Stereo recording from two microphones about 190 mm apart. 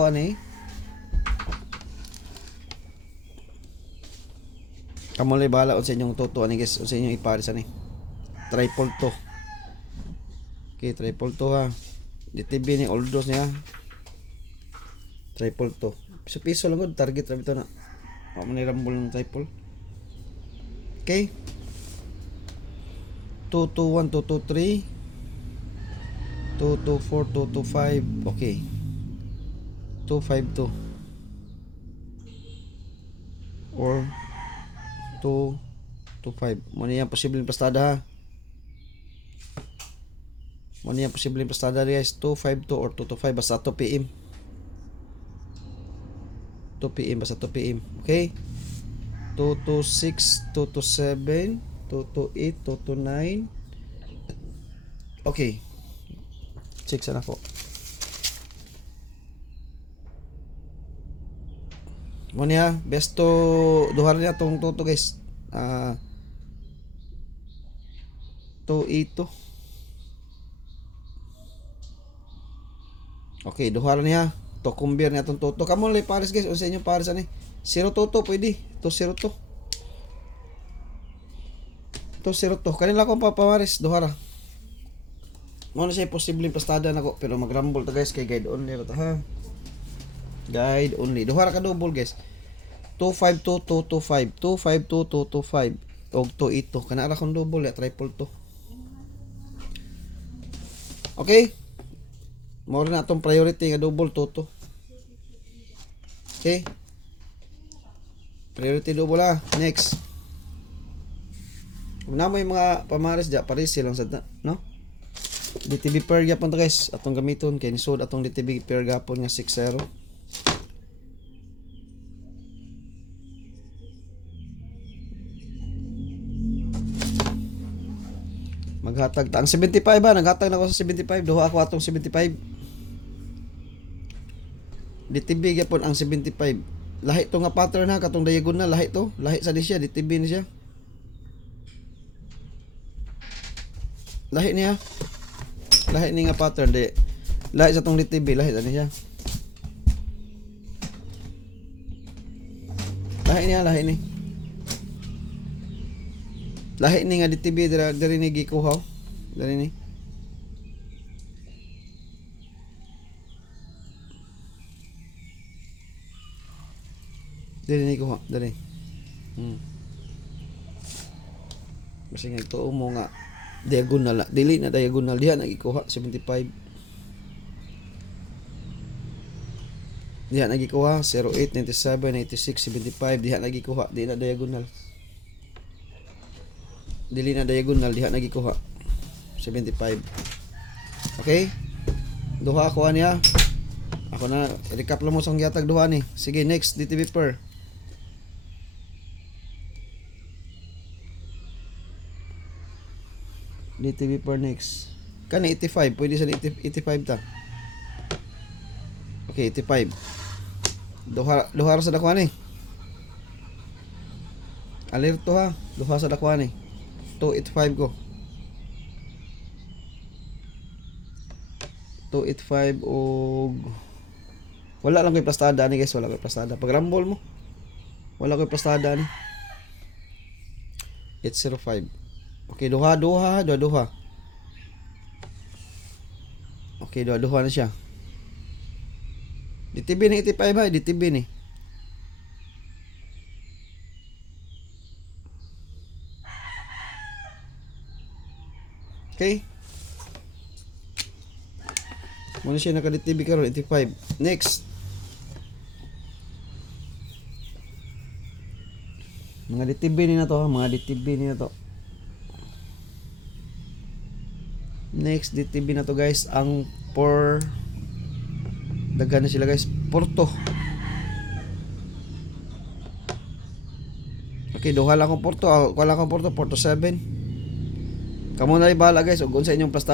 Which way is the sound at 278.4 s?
45° left (ahead or behind).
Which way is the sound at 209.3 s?
40° left (ahead or behind).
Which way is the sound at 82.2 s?
40° left (ahead or behind).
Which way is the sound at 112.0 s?
35° left (ahead or behind).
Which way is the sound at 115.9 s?
40° left (ahead or behind).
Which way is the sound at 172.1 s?
40° left (ahead or behind).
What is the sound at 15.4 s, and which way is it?
Speech, 45° left (ahead or behind).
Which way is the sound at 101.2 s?
35° left (ahead or behind).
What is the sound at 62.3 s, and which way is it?
Speech, 35° left (ahead or behind).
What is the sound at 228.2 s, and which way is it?
Speech, 40° left (ahead or behind).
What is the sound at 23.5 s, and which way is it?
Speech, 40° left (ahead or behind).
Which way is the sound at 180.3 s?
40° left (ahead or behind).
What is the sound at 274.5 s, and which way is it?
Speech, 45° left (ahead or behind).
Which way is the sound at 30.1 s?
40° left (ahead or behind).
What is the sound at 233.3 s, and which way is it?
Speech, 40° left (ahead or behind).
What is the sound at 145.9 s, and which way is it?
Speech, 40° left (ahead or behind).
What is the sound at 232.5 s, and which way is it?
Speech, 40° left (ahead or behind).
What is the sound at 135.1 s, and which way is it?
Speech, 45° left (ahead or behind).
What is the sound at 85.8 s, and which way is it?
Speech, 40° left (ahead or behind).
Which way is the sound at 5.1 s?
45° left (ahead or behind).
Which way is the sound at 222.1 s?
45° left (ahead or behind).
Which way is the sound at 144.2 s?
45° left (ahead or behind).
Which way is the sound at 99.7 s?
40° left (ahead or behind).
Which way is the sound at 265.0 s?
45° left (ahead or behind).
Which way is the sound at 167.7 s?
40° left (ahead or behind).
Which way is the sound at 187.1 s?
40° left (ahead or behind).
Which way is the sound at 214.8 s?
45° left (ahead or behind).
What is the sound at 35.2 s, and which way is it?
Speech, 40° left (ahead or behind).